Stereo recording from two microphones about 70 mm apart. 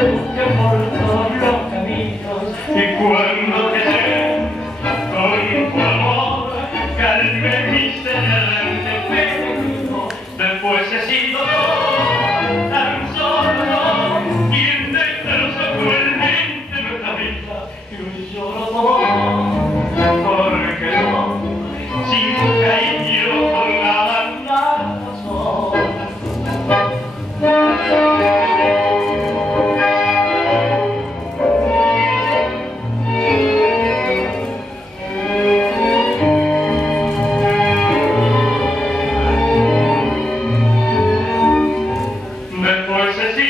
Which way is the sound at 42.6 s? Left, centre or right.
Centre.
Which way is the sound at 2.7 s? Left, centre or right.
Centre.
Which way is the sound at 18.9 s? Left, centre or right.
Centre.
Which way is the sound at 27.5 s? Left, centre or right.
Centre.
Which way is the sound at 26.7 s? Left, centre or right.
Centre.